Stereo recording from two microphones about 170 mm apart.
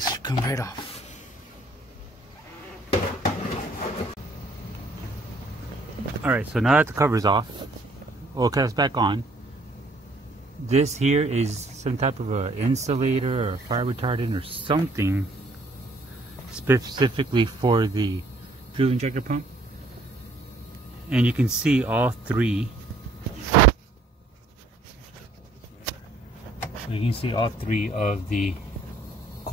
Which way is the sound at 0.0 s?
25° left (ahead or behind).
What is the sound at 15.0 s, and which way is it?
Speech, 15° right (ahead or behind).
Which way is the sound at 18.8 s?
40° right (ahead or behind).